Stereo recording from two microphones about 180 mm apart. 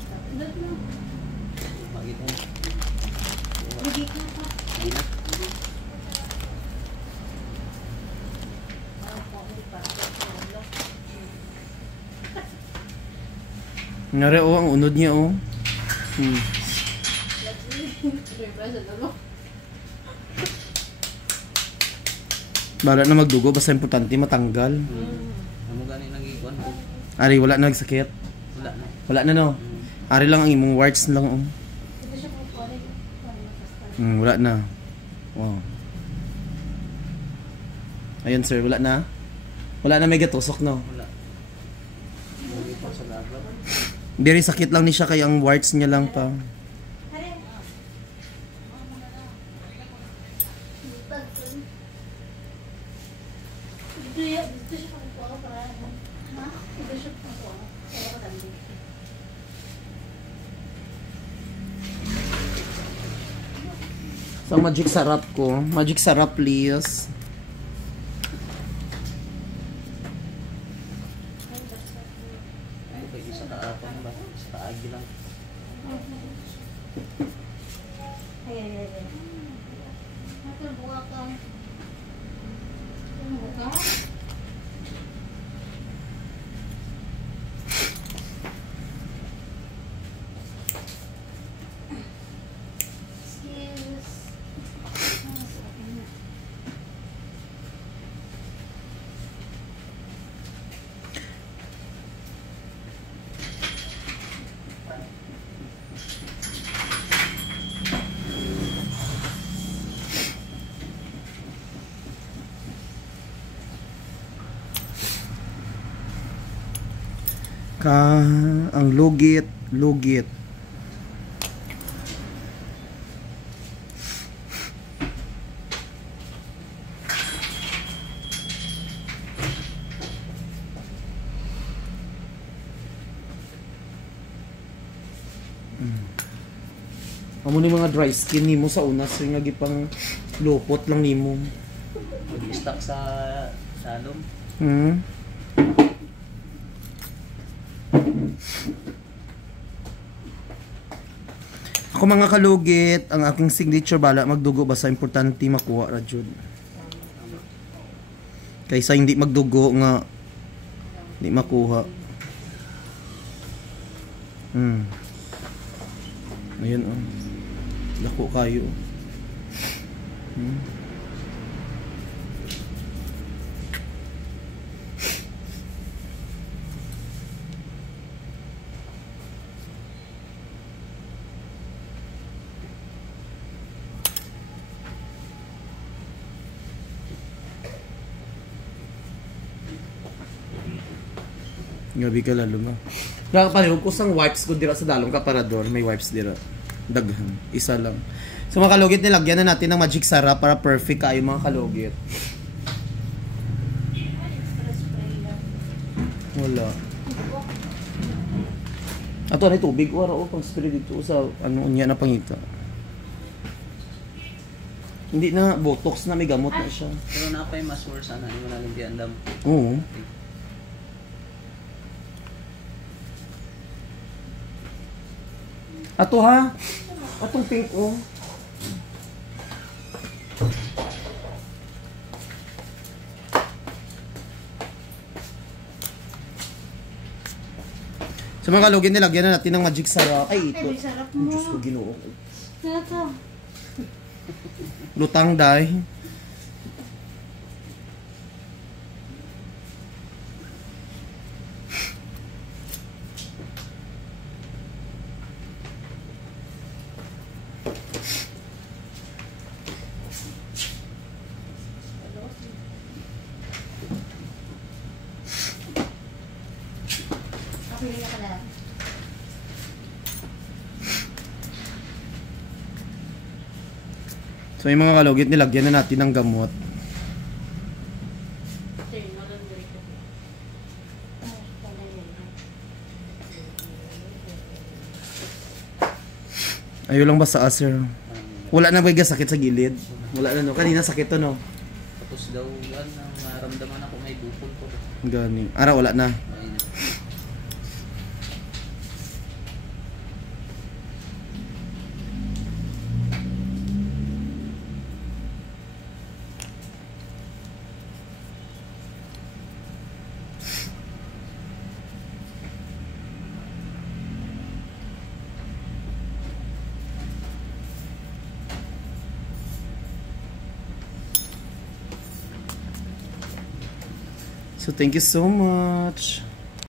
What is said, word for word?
Pakita na. Lagi ka pa. Hindi na. Ngari oh, ang unod niya oh. Hmm. Bala na magdugo, basta importante matanggal. Hmm. Amo gani nang ikuan ko. Ari wala na nagsakit. Wala na. Wala na no. Hmm. Ari lang ang imong warts lang oh. Hmm, wala na. Wow. Ayun sir, wala na. Wala na may gatusok no. Wala. Diri sakit lang ni siya kay ang warts niya lang pa. So magic sarap ko. Magic sarap please. Ka ang lugit, lugit. Mm. Amo ni mga dry skin nimo sa una so nga gipang lupot lang nimo. Mag-stock sa salon. Hmm. Ako mga kalugit, ang aking signature bala magdugo basta importante makuha ra jud. Kaysa hindi magdugo nga hindi makuha. Hmm. Ayun oh. Lako kayo. Hmm. Gabi ka lalo na. Nakapalihog ko sang wipes ko dira sa dalong kaparador. May wipes dira. Daghan. Isa lang. So mga kalugit, nilagyan na natin ng magic sarap para perfect kayo mga kalugit. Wala. Ato na tubig. Wala o pang spray dito sa ano niya na pangita. Hindi na botox na, may gamot na siya. Pero na pa yung mas worse sana. Hindi mo nalang di andam. Oo. Ato ha, atong pink oh. Sa mga kalugin, nilagyan na natin ng magic sarap. Ay, ito. Ay, sarap mo. Diyos ko, ginoo. Ito. Lutang day. So yung mga kalugit, nilagyan na natin ng gamot. Ayaw lang ba sa sir? Wala na ba sakit sa gilid? Wala na no? Kanina sakit to no? Tapos daw yan, maramdaman ako may bukol ko. Gani. Ara wala na. So thank you so much.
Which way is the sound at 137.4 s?
30° left (ahead or behind).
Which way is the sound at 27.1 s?
75° left (ahead or behind).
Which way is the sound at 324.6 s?
50° left (ahead or behind).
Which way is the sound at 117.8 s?
75° left (ahead or behind).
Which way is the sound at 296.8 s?
50° left (ahead or behind).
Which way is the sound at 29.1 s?
45° left (ahead or behind).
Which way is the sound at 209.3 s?
45° left (ahead or behind).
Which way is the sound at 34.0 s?
65° left (ahead or behind).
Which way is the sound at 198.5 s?
45° left (ahead or behind).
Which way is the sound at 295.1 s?
55° left (ahead or behind).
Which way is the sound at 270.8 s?
55° left (ahead or behind).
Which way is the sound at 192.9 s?
35° left (ahead or behind).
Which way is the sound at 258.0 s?
50° left (ahead or behind).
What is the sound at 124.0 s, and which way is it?
Gasp, 65° left (ahead or behind).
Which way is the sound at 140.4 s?
55° left (ahead or behind).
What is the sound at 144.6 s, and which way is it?
Speech, 60° left (ahead or behind).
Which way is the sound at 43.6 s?
55° left (ahead or behind).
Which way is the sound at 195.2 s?
60° left (ahead or behind).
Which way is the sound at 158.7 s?
90° left.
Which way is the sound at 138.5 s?
55° left (ahead or behind).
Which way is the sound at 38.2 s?
50° left (ahead or behind).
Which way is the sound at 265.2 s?
65° left (ahead or behind).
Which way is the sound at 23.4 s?
60° left (ahead or behind).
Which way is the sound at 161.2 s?
80° left.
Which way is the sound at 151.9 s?
65° left (ahead or behind).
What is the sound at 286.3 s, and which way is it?
A man's voice, 65° left (ahead or behind).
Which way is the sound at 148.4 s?
65° left (ahead or behind).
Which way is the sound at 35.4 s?
50° left (ahead or behind).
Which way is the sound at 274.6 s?
65° left (ahead or behind).